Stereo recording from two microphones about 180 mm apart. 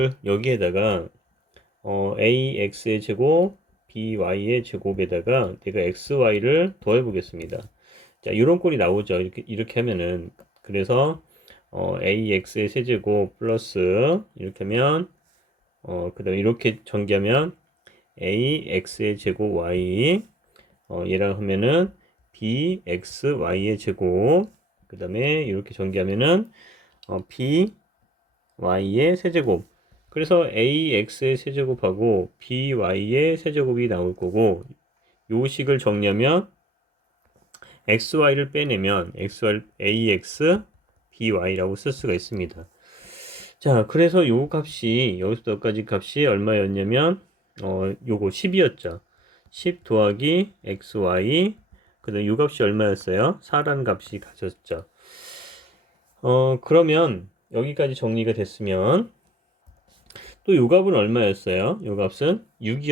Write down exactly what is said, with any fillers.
여기에다가 어, ax의 제곱 by의 제곱에다가 내가 xy를 더해 보겠습니다. 자, 이런 꼴이 나오죠. 이렇게 이렇게 하면은 그래서 어, ax의 세제곱 플러스 이렇게 하면 어, 그 다음에 이렇게 전개하면 ax의 제곱 y 어, 얘랑 하면은 bxy의 제곱 그 다음에 이렇게 전개하면은 어, by의 세제곱. 그래서 ax의 세제곱하고 by의 세제곱이 나올 거고 요 식을 정리하면 xy를 빼내면 xy, ax, by라고 쓸 수가 있습니다. 자, 그래서 요 값이 여기서부터 여기까지 값이 얼마였냐면 어, 요거 십이었죠. 십 더하기 xy 그 다음 요 값이 얼마였어요? 사라는 값이 가졌죠. 어, 그러면 여기까지 정리가 됐으면 또 요 값은 얼마였어요? 요 값은 육이었죠.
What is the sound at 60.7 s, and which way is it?
Speech, 30° right (ahead or behind).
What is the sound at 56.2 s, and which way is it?
Speech, 30° right (ahead or behind).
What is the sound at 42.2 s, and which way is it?
Speech, 35° right (ahead or behind).